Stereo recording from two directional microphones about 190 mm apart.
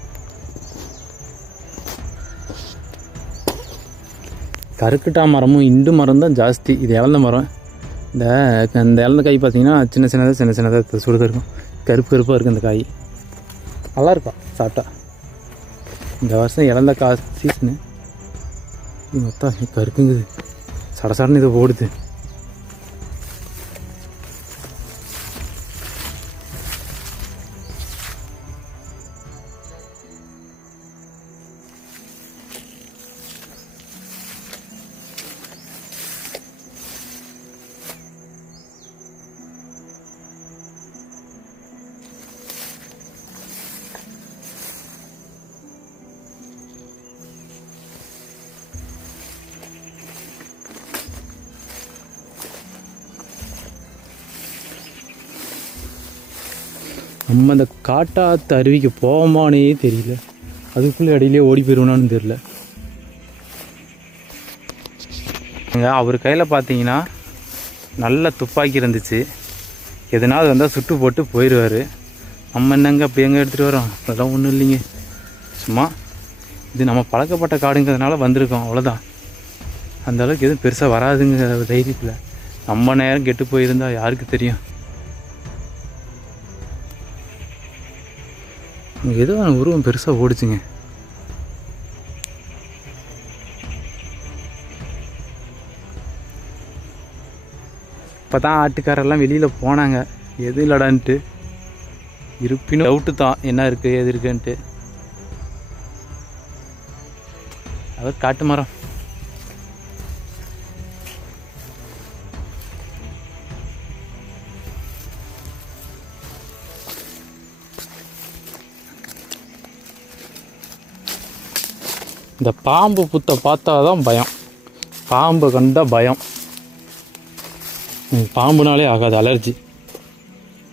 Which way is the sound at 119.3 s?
25° right (ahead or behind).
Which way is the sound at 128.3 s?
30° right (ahead or behind).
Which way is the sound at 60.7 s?
50° right (ahead or behind).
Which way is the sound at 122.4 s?
30° right (ahead or behind).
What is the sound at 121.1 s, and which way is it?
Walk, centre (ahead or behind).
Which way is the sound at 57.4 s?
50° right (ahead or behind).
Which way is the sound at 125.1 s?
15° right (ahead or behind).